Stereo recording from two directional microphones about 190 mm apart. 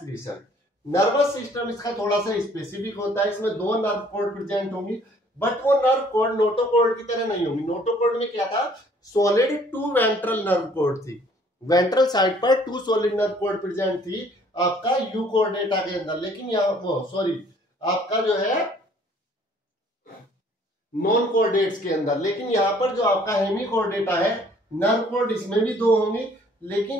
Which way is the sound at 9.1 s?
15° left (ahead or behind).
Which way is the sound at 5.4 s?
10° left (ahead or behind).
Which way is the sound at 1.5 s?
15° left (ahead or behind).